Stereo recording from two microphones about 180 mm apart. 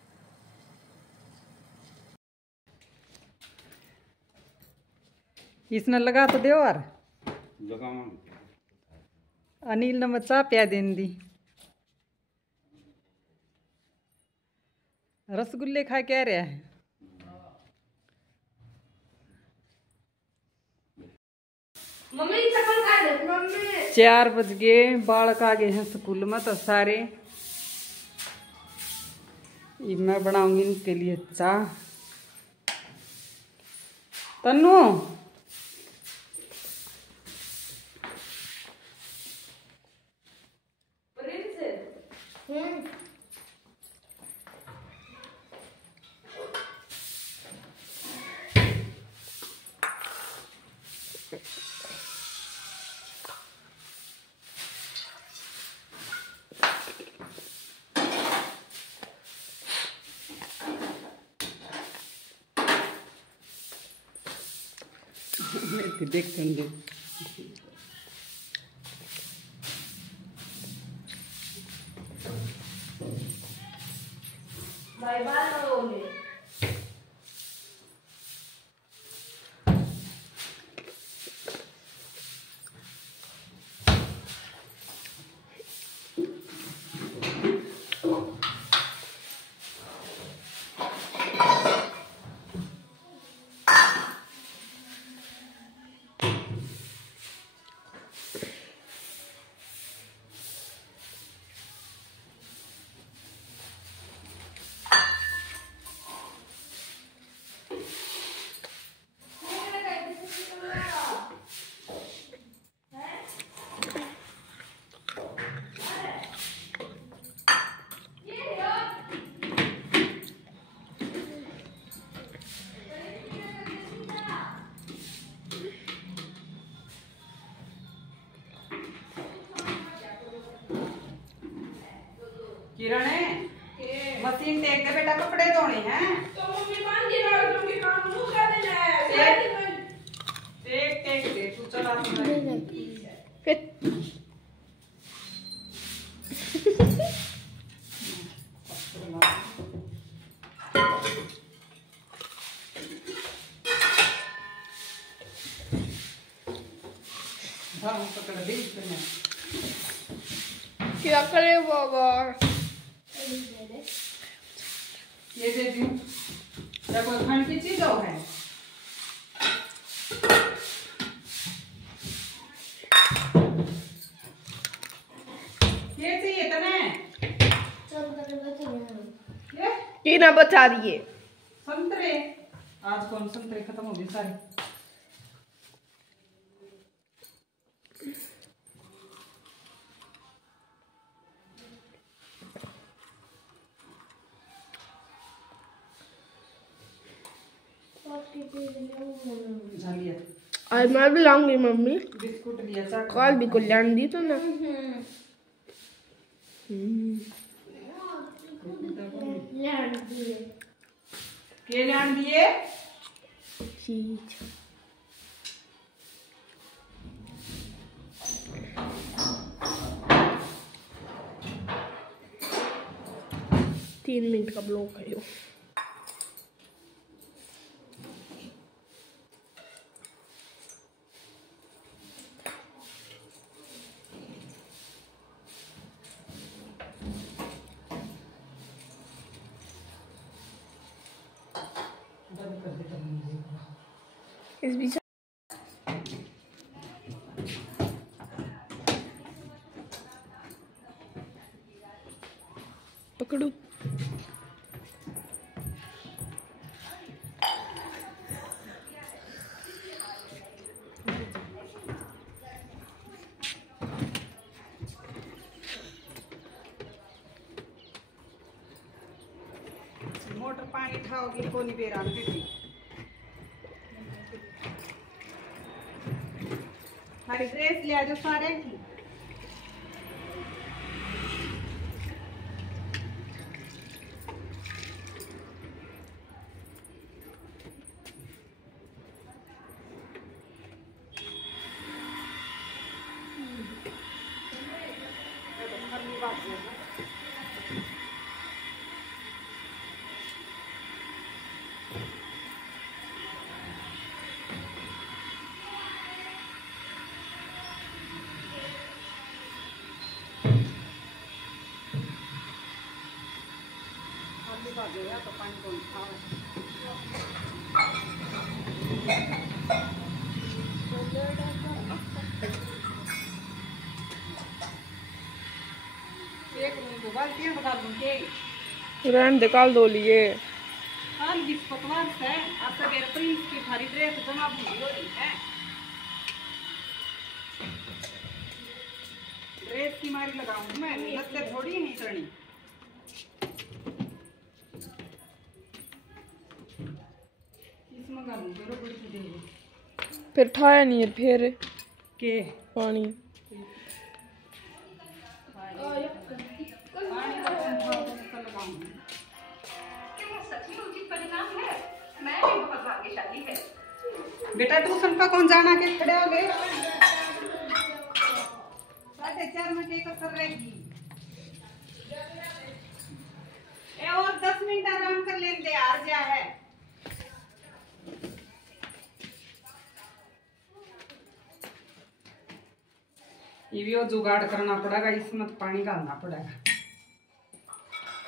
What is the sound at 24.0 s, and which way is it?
Speech, 5° left (ahead or behind).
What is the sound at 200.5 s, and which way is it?
Speech, 10° left (ahead or behind).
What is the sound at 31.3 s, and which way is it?
Speech, 10° right (ahead or behind).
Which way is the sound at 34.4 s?
10° left (ahead or behind).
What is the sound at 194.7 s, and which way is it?
Music, 15° left (ahead or behind).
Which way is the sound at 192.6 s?
15° left (ahead or behind).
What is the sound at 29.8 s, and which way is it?
Speech, centre (ahead or behind).